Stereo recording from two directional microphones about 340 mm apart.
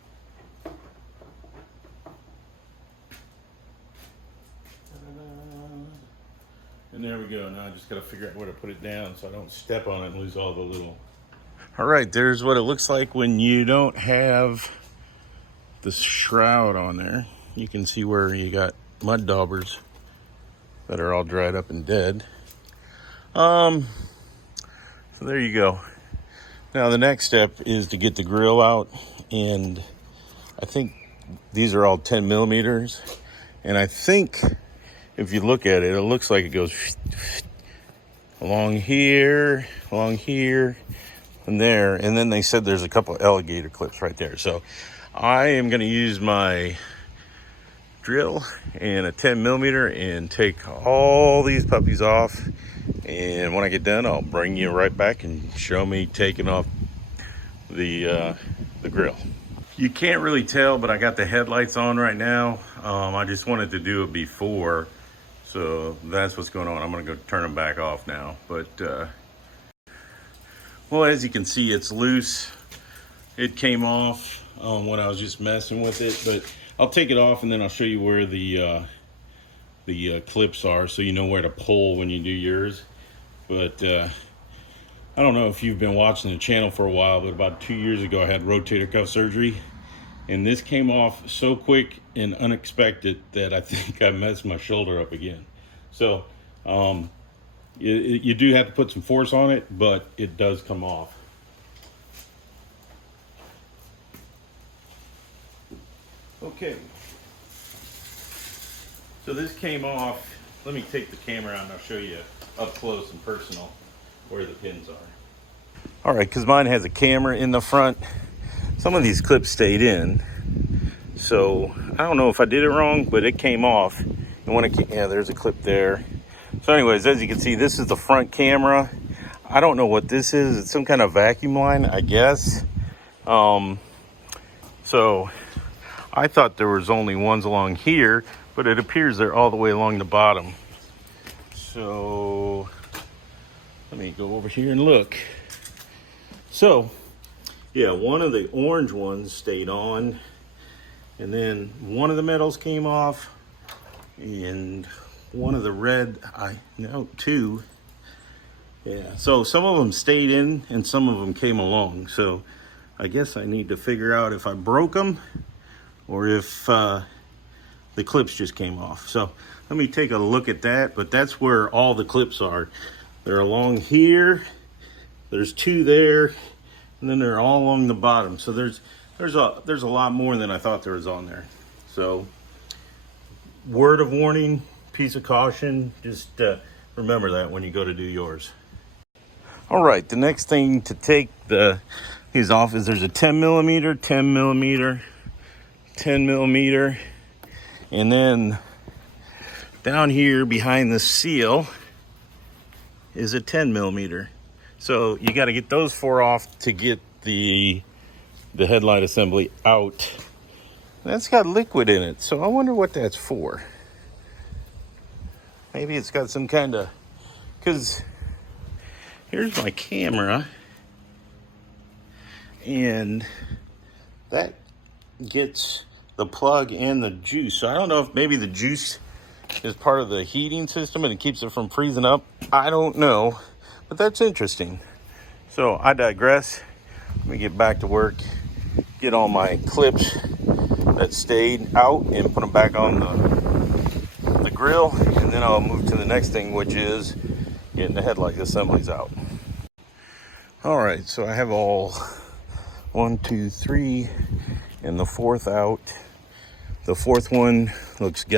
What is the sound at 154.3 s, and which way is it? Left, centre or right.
Speech, centre.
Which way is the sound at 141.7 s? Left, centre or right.
Centre.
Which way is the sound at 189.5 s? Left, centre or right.
Centre.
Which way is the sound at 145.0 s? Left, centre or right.
Right.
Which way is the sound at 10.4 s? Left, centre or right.
Left.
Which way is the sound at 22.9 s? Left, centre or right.
Centre.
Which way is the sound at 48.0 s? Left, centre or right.
Centre.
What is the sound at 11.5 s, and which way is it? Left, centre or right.
Speech, centre.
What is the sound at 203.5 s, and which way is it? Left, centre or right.
Speech, centre.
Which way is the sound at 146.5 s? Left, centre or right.
Right.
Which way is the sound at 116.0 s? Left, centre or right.
Centre.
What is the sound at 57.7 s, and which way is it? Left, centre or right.
Speech, centre.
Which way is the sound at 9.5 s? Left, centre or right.
Centre.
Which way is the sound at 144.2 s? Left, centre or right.
Right.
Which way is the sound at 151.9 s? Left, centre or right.
Centre.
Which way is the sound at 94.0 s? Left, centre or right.
Left.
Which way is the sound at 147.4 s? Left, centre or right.
Centre.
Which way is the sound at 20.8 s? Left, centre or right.
Centre.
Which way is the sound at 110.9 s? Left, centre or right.
Centre.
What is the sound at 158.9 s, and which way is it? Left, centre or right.
Speech, centre.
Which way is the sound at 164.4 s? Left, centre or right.
Centre.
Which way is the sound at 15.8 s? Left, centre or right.
Right.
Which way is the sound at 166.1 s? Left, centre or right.
Centre.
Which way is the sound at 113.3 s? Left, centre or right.
Centre.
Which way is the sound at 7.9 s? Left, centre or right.
Centre.